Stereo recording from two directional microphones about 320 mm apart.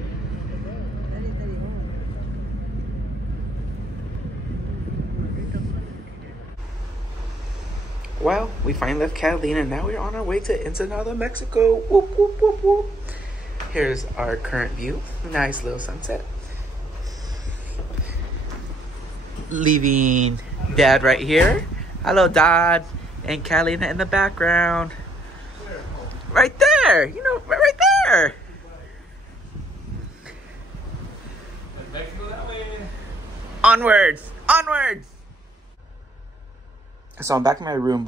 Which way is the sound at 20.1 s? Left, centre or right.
Right.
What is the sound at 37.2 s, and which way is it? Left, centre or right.
Speech, centre.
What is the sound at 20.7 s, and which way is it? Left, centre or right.
Speech, centre.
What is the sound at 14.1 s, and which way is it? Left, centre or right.
Speech, centre.